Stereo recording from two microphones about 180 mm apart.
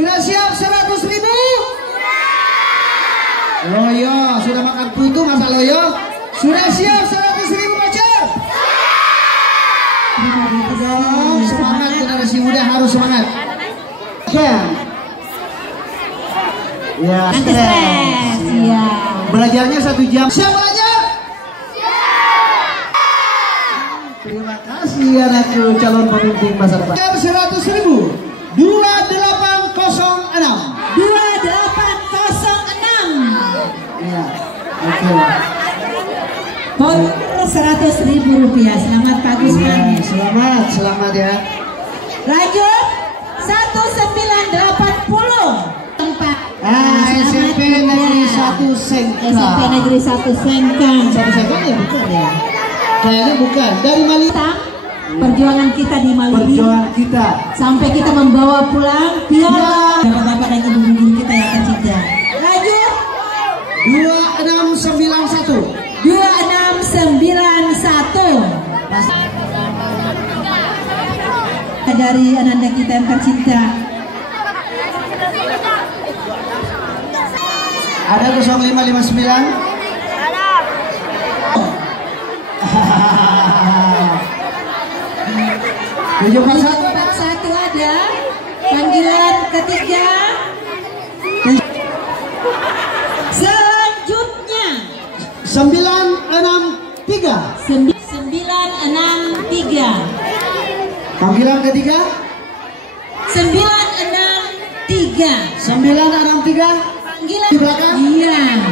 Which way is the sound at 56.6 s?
20° right (ahead or behind).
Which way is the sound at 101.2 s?
50° right (ahead or behind).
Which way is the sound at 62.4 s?
55° right (ahead or behind).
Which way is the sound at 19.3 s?
10° right (ahead or behind).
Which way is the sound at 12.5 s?
60° right (ahead or behind).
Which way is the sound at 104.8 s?
55° right (ahead or behind).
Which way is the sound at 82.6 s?
45° right (ahead or behind).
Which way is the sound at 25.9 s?
25° left (ahead or behind).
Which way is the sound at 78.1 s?
55° right (ahead or behind).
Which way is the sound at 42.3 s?
55° right (ahead or behind).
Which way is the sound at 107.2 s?
55° right (ahead or behind).